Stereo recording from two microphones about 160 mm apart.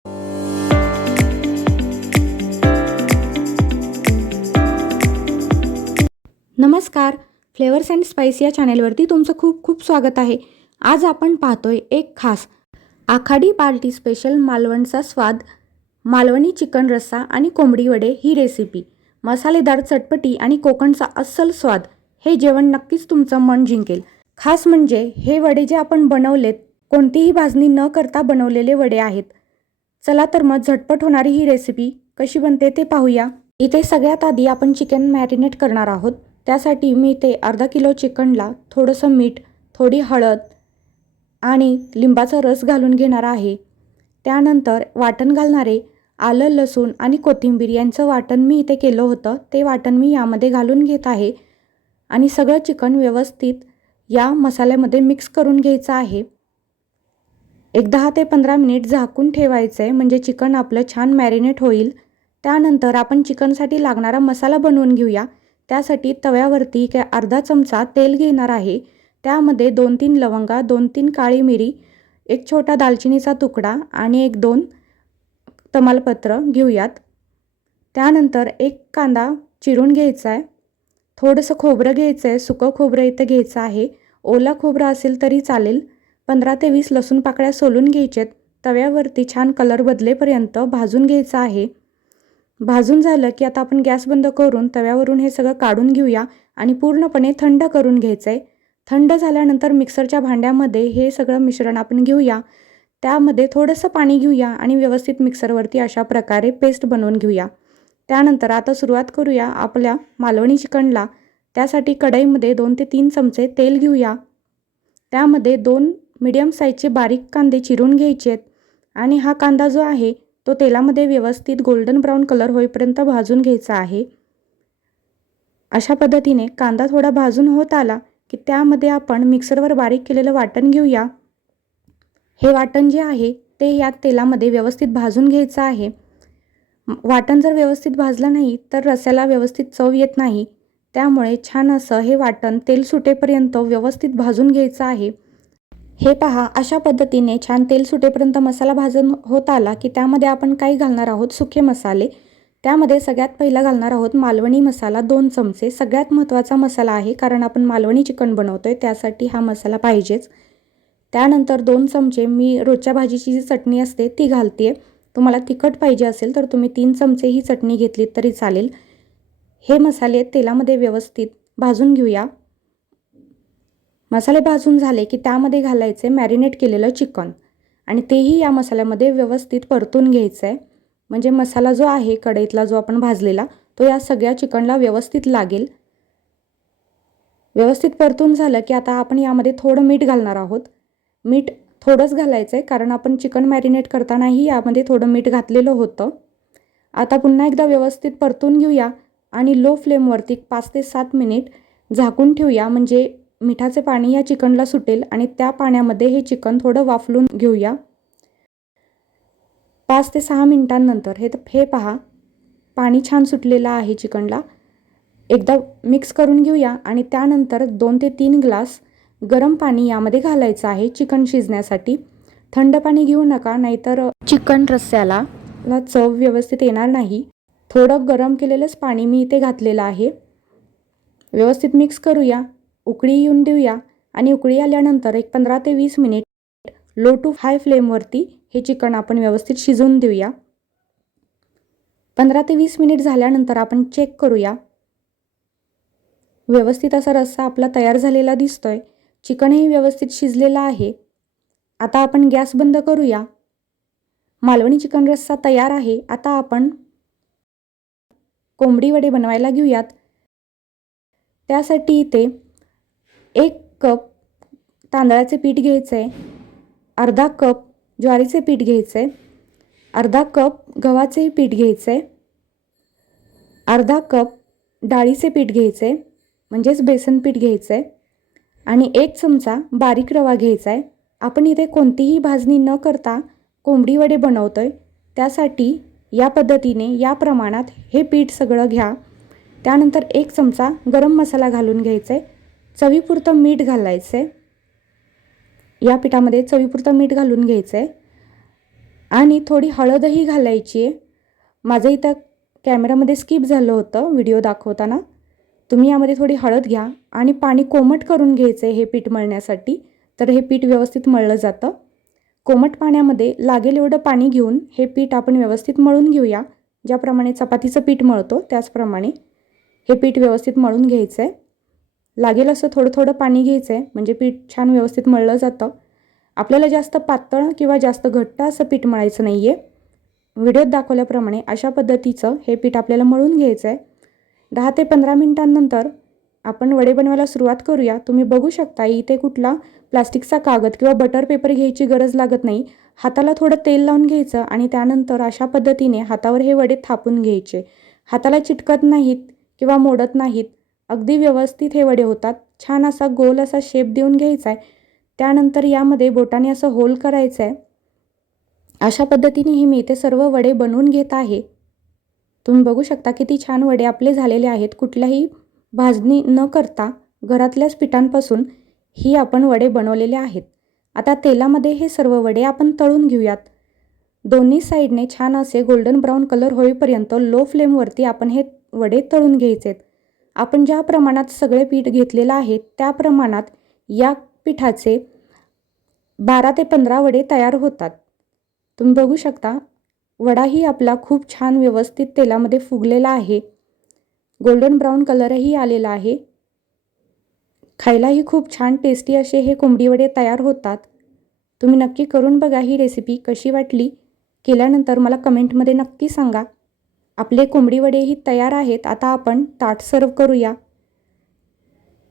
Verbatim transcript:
नमस्कार, flavours and spice या चॅनेलवरती तुमचं खूप खूप स्वागत आहे। आज आपण पाहतोय एक खास आखाडी पार्टी स्पेशल मालवणचा स्वाद, मालवणी चिकन रस्सा आणि कोंबडी वडे ही रेसिपी। मसालेदार चटपटी आणि कोकणचा अस्सल स्वाद, हे जेवण नक्कीच तुमचं मन जिंकेल। खास म्हणजे हे वडे जे आपण बनवलेत, कोणतीही भाजणी न करता बनवलेले वडे आहेत। चला तर मग झटपट होणारी ही रेसिपी कशी बनते ते पाहूया। इथे सगळ्यात आधी आपण चिकन मॅरिनेट करणार आहोत। त्यासाठी मी ते अर्धा किलो चिकनला थोडंसं मीठ, थोडी हळद आणि लिंबाचा रस घालून घेणार आहे। त्यानंतर वाटण घालणारे आलं, लसूण आणि कोथिंबीर यांचं वाटण मी इथे केलं होतं, ते वाटण मी यामध्ये घालून घेत आहे आणि सगळं चिकन व्यवस्थित या मसाल्यामध्ये मिक्स करून घ्यायचं आहे। एक दहा ते पंधरा मिनिट झाकून ठेवायचं आहे, म्हणजे चिकन आपलं छान मॅरिनेट होईल। त्यानंतर आपण चिकनसाठी लागणारा मसाला बनवून घेऊया। त्यासाठी तव्यावरती काय अर्धा चमचा तेल घेणार आहे। त्यामध्ये दोन तीन लवंगा, दोन तीन काळी मिरी, एक छोटा दालचिनीचा तुकडा आणि एक दोन तमालपत्र घेऊयात। त्यानंतर एक कांदा चिरून घ्यायचा आहे। थोडंसं खोबरं घ्यायचं आहे, सुकं खोबरं इथे घ्यायचं आहे। ओला खोबरं असेल तरी चालेल। पंधरा ते वीस लसूण पाकळ्या सोलून घ्यायच्यात। तव्यावरती छान कलर बदलेपर्यंत भाजून घ्यायचं आहे। भाजून झालं की आता आपण गॅस बंद करून तव्यावरून हे सगळं काढून घेऊया आणि पूर्णपणे थंड करून घ्यायचं आहे। थंड झाल्यानंतर मिक्सरच्या भांड्यामध्ये हे सगळं मिश्रण आपण घेऊया। त्यामध्ये थोडंसं पाणी घेऊया आणि व्यवस्थित मिक्सरवरती अशा प्रकारे पेस्ट बनवून घेऊया। त्यानंतर आता सुरुवात करूया आपल्या मालवणी चिकनला। त्यासाठी कढईमध्ये दोन ते तीन चमचे तेल घेऊया। त्यामध्ये दोन मीडियम साईजचे बारीक कांदे चिरून घ्यायचे आहेत आणि हा कांदा जो आहे तो तेलामध्ये व्यवस्थित गोल्डन ब्राऊन कलर होईपर्यंत भाजून घ्यायचा आहे। अशा पद्धतीने कांदा थोडा भाजून होत आला की त्यामध्ये आपण मिक्सरवर बारीक केलेलं वाटण घेऊया। हे वाटण जे आहे ते या तेलामध्ये व्यवस्थित भाजून घ्यायचं आहे। वाटण जर व्यवस्थित भाजलं नाही तर रस्स्याला व्यवस्थित चव येत नाही। त्यामुळे छान असं हे वाटण तेल सुटेपर्यंत व्यवस्थित भाजून घ्यायचं आहे। हे पहा, अशा पद्धतीने छान तेल सुटेपर्यंत मसाला भाजून होत आला की त्यामध्ये आपण काय घालणार आहोत, सुके मसाले। त्यामध्ये सगळ्यात पहिला घालणार आहोत मालवणी मसाला दोन चमचे। सगळ्यात महत्त्वाचा मसाला आहे, कारण आपण मालवणी चिकन बनवतोय त्यासाठी हा मसाला पाहिजेच। त्यानंतर दोन चमचे मी रोजच्या भाजीची जी चटणी असते ती घालते। तुम्हाला तिखट पाहिजे असेल तर तुम्ही तीन चमचे ही चटणी घेतलीत तरी चालेल। हे मसाले तेलामध्ये व्यवस्थित भाजून घेऊया। मसाले भाजून झाले की त्यामध्ये घालायचे मॅरिनेट केलेलं चिकन आणि तेही या मसाल्यामध्ये व्यवस्थित परतून घ्यायचं आहे, म्हणजे मसाला जो आहे कढईतला जो आपण भाजलेला तो या सगळ्या चिकनला व्यवस्थित लागेल। व्यवस्थित परतून झालं की आता आपण यामध्ये थोडं मीठ घालणार आहोत। मीठ थोडंच घालायचं आहे, कारण आपण चिकन मॅरिनेट करतानाही यामध्ये थोडं मीठ घातलेलं होतं। आता पुन्हा एकदा व्यवस्थित परतून घेऊया आणि लो फ्लेमवरती पाच ते सात मिनिट झाकून ठेवूया, म्हणजे मिठाचे पाणी या चिकनला सुटेल आणि त्या पाण्यामध्ये हे चिकन थोडं वाफलून घेऊया। पाच ते सहा मिनटांनंतर हे हे पहा, पाणी छान सुटलेलं आहे चिकनला. एकदा मिक्स करून घेऊया आणि त्यानंतर दोन ते तीन ग्लास गरम पाणी यामध्ये घालायचं आहे चिकन शिजण्यासाठी. थंड पाणी घेऊ नका, नाहीतर चिकन रस्स्याला चव व्यवस्थित येणार नाही. थोडं गरम केलेलंच पाणी मी इथे घातलेलं आहे. व्यवस्थित मिक्स करूया, उकळी येऊन देऊया आणि उकळी आल्यानंतर एक पंधरा ते वीस मिनिट लो टू हाय फ्लेमवरती हे चिकन आपण व्यवस्थित शिजवून देऊया. पंधरा ते वीस मिनिट झाल्यानंतर आपण चेक करूया. व्यवस्थित असा रस्सा आपला तयार झालेला दिसतोय. चिकनही व्यवस्थित शिजलेलं आहे. आता आपण गॅस बंद करूया. मालवणी चिकन रस्सा तयार आहे. आता आपण कोंबडी वडे बनवायला घेऊयात. त्यासाठी इथे एक कप तांदळाचे पीठ घ्यायचं आहे, अर्धा कप ज्वारीचे पीठ घ्यायचं आहे, अर्धा कप गव्हाचे पीठ घ्यायचं आहे, अर्धा कप डाळीचे पीठ घ्यायचं आहे म्हणजेच बेसन पीठ घ्यायचं आहे आणि एक चमचा बारीक रवा घ्यायचा आहे. आपण इथे कोणतीही भाजणी न करता कोंबडी वडे बनवतोय, त्यासाठी या पद्धतीने या प्रमाणात हे पीठ सगळं घ्या. त्यानंतर एक चमचा गरम मसाला घालून घ्यायचा आहे. चवीपुरतं मीठ घालायचं आहे. या पिठामध्ये चवीपुरतं मीठ घालून घ्यायचं आहे आणि थोडी हळदही घालायची आहे. माझं इथं कॅमेरामध्ये स्किप झालं होतं व्हिडिओ दाखवताना. तुम्ही यामध्ये थोडी हळद घ्या आणि पाणी कोमट करून घ्यायचं आहे हे पीठ मळण्यासाठी, तर हे पीठ व्यवस्थित मळलं जातं. कोमट पाण्यामध्ये लागेल एवढं पाणी घेऊन हे पीठ आपण व्यवस्थित मळून घेऊया. ज्याप्रमाणे चपातीचं पीठ मळतो त्याचप्रमाणे हे पीठ व्यवस्थित मळून घ्यायचं आहे. लागेल असं थोडं थोडं पाणी घ्यायचं आहे म्हणजे पीठ छान व्यवस्थित मळलं जातं. आपल्याला जास्त पातळ किंवा जास्त घट्ट असं पीठ मळायचं नाही आहे. व्हिडिओत दाखवल्याप्रमाणे अशा पद्धतीचं हे पीठ आपल्याला मळून घ्यायचं आहे. दहा ते पंधरा मिनिटांनंतर आपण वडे बनवायला सुरुवात करूया. तुम्ही बघू शकता इथे कुठला प्लास्टिकचा कागद किंवा बटर पेपर घ्यायची गरज लागत नाही. हाताला थोडं तेल लावून घ्यायचं आणि त्यानंतर अशा पद्धतीने हातावर हे वडे थापून घ्यायचे. हाताला चिटकत नाहीत किंवा मोडत नाहीत, अगदी व्यवस्थित हे वडे होतात. छान असा गोल असा शेप देऊन घ्यायचा आहे. त्यानंतर यामध्ये बोटाने असं होल करायचं आहे. अशा पद्धतीने हे मी इथे सर्व वडे बनवून घेत आहे. तुम्ही बघू शकता किती छान वडे आपले झालेले आहेत. कुठल्याही भाजणी न करता घरातल्याच पिठांपासून ही आपण वडे बनवलेले आहेत. आता तेलामध्ये हे सर्व वडे आपण तळून घेऊयात. दोन्ही साईडने छान असे गोल्डन ब्राऊन कलर होईपर्यंत लो फ्लेमवरती आपण हे वडे तळून घ्यायचेत. आपण ज्या प्रमाणात सगळे पीठ घेतलेलं आहे त्या प्रमाणात या पिठाचे बारा ते पंधरा वडे तयार होतात. तुम्ही बघू शकता वडाही आपला खूप छान व्यवस्थित तेलामध्ये फुगलेला आहे. गोल्डन ब्राऊन कलरही आलेला आहे. खायलाही खूप छान टेस्टी असे हे कोंबडी वडे तयार होतात. तुम्ही नक्की करून बघा. ही रेसिपी कशी वाटली केल्यानंतर मला कमेंटमध्ये नक्की सांगा. आपले कोंबडी वडेही तयार आहेत. आता आपण ताट सर्व करूया.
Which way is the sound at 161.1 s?
35° right (ahead or behind).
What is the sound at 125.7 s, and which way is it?
A woman's voice, 40° right (ahead or behind).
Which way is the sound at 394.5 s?
30° right (ahead or behind).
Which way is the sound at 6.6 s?
40° right (ahead or behind).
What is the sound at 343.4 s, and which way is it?
Speech, 35° right (ahead or behind).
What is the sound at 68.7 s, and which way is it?
Speech, 40° right (ahead or behind).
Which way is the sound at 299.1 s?
35° right (ahead or behind).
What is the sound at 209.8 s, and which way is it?
A woman's voice, 35° right (ahead or behind).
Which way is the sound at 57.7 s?
40° right (ahead or behind).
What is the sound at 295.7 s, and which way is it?
Speech, 35° right (ahead or behind).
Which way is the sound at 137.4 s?
35° right (ahead or behind).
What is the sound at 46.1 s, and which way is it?
A woman's voice, 35° right (ahead or behind).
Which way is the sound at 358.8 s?
30° right (ahead or behind).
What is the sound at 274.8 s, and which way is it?
Speech, 35° right (ahead or behind).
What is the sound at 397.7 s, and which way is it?
A woman's voice, 35° right (ahead or behind).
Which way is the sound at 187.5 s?
35° right (ahead or behind).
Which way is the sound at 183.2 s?
40° right (ahead or behind).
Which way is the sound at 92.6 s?
40° right (ahead or behind).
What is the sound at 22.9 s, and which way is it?
A woman's voice, 30° right (ahead or behind).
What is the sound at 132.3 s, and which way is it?
A woman's voice, 40° right (ahead or behind).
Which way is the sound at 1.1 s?
Centre (ahead or behind).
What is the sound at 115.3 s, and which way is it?
A woman's voice, 40° right (ahead or behind).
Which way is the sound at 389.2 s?
35° right (ahead or behind).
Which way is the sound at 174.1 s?
40° right (ahead or behind).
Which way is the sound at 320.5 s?
25° right (ahead or behind).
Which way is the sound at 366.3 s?
30° right (ahead or behind).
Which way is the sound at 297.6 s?
40° right (ahead or behind).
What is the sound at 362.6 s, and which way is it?
Speech, 30° right (ahead or behind).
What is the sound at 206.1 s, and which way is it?
A woman's voice, 35° right (ahead or behind).